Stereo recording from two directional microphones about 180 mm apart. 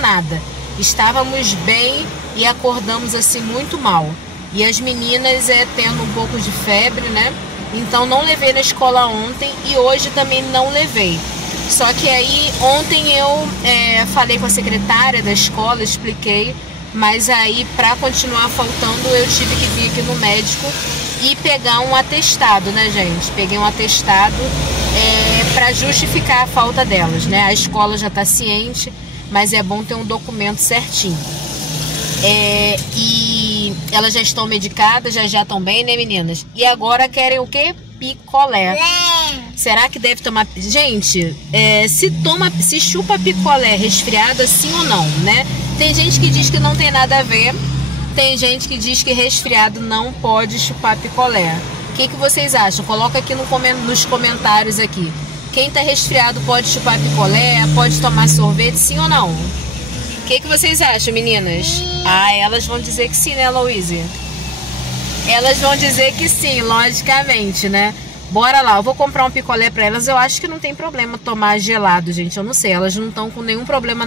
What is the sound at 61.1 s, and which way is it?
Speech, 55° right (ahead or behind).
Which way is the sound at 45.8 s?
25° right (ahead or behind).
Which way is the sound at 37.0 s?
25° right (ahead or behind).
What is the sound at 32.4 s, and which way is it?
Speech, 20° right (ahead or behind).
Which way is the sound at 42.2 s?
25° right (ahead or behind).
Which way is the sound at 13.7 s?
20° right (ahead or behind).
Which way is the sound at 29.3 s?
20° right (ahead or behind).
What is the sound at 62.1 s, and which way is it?
Speech, 35° right (ahead or behind).